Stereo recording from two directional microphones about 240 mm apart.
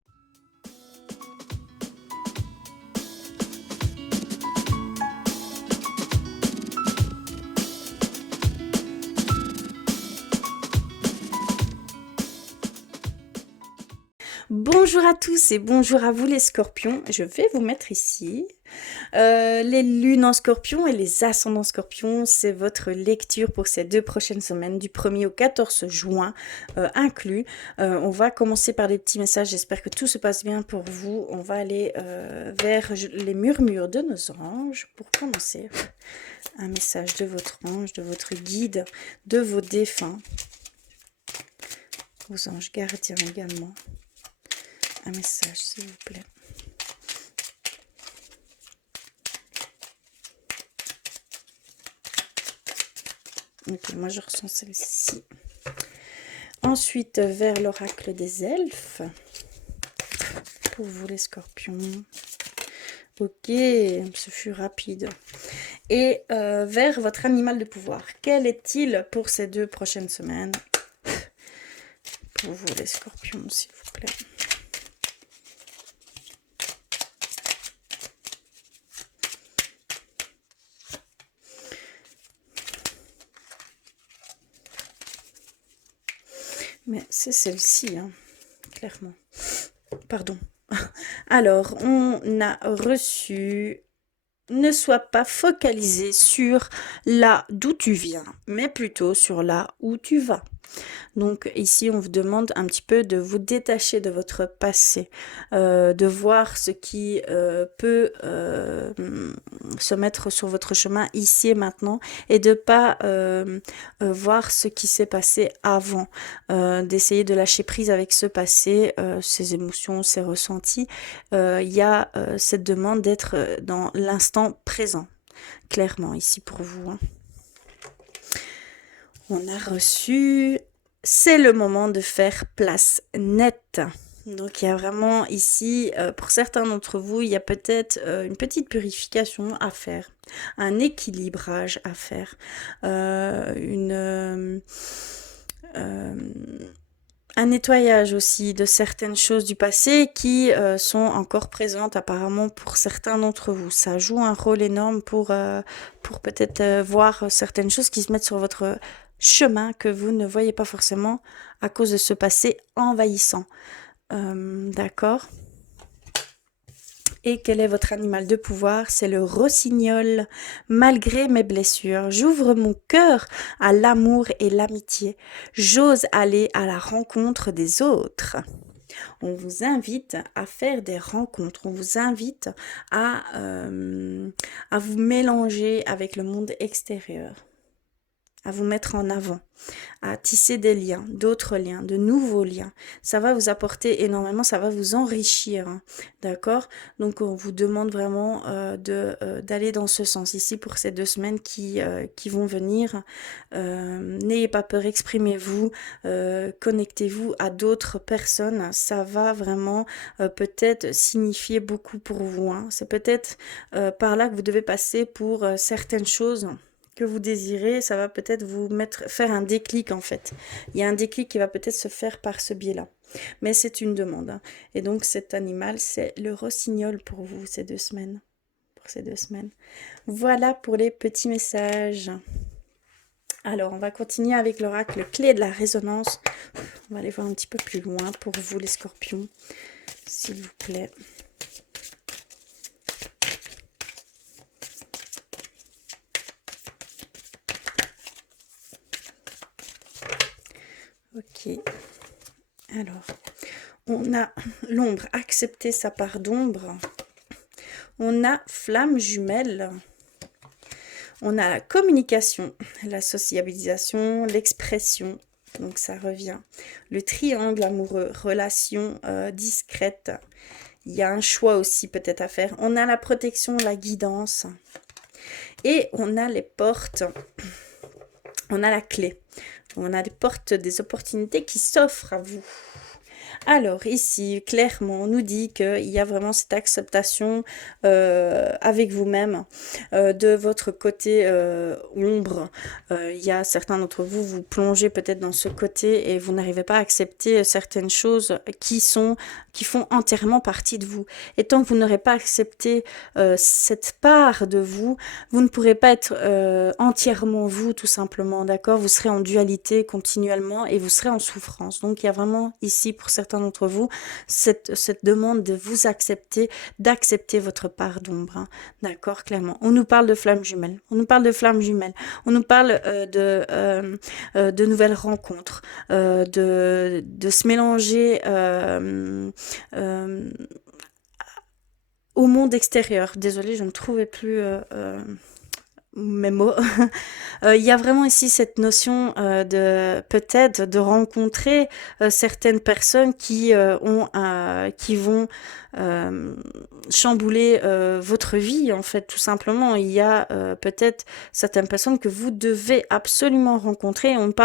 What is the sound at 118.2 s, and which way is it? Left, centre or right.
Speech, left.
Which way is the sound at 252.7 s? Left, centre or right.
Left.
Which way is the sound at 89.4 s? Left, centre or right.
Left.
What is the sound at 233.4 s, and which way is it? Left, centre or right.
Speech, left.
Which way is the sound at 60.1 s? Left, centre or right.
Left.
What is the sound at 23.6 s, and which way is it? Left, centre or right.
Speech, left.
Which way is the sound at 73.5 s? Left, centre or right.
Left.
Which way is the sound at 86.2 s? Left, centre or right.
Left.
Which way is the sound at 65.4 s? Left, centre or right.
Left.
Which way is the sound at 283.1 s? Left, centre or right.
Left.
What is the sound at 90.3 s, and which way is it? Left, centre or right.
Speech, left.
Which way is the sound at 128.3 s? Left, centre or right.
Left.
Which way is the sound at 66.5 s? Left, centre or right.
Left.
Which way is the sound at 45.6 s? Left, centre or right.
Left.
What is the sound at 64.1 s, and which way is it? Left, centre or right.
Speech, left.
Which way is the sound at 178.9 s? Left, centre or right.
Left.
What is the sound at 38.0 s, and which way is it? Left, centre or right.
Speech, left.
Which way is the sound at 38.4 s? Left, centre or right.
Left.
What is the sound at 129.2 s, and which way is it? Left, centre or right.
Speech, left.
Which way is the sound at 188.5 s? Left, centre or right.
Left.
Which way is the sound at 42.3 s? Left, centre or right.
Left.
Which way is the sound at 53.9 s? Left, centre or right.
Left.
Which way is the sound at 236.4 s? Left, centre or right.
Left.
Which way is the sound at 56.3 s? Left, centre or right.
Left.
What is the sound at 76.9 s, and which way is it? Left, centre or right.
Shuffling cards, centre.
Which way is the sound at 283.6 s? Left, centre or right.
Left.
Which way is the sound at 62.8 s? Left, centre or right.
Left.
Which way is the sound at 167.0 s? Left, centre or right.
Left.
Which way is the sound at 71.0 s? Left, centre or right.
Left.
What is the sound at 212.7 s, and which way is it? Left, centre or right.
Speech, left.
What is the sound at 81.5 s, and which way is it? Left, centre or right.
Snort, left.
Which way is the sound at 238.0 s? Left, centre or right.
Left.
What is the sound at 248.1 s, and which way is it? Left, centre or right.
Scissors, left.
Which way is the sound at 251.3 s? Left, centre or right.
Left.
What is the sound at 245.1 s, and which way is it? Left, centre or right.
Shuffling cards, left.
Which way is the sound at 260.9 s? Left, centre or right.
Left.